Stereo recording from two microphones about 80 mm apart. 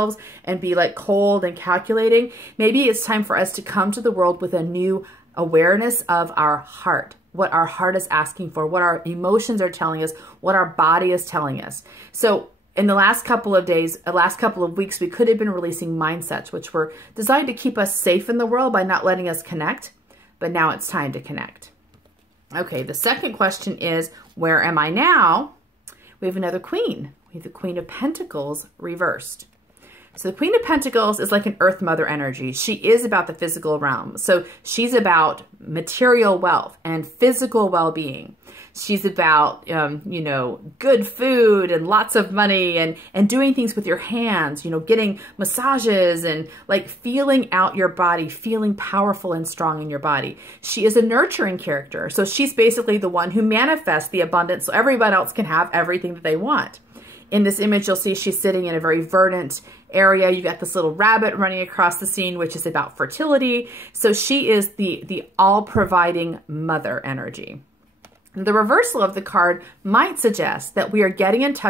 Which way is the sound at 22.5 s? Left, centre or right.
Right.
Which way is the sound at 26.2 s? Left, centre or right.
Right.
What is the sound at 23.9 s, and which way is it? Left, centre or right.
Speech, right.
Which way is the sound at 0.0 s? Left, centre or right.
Right.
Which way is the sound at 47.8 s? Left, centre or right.
Right.